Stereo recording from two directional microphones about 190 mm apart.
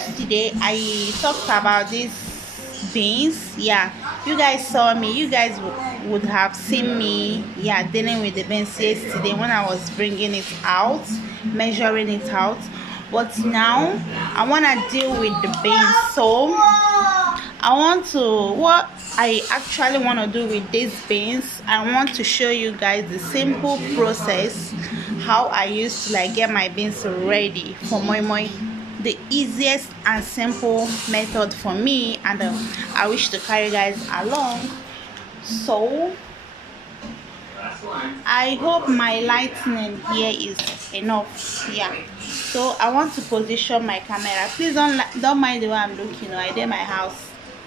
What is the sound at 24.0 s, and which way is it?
A woman's voice, 15° left (ahead or behind).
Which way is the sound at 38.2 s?
10° left (ahead or behind).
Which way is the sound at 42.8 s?
5° left (ahead or behind).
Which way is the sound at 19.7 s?
20° left (ahead or behind).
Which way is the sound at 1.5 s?
15° left (ahead or behind).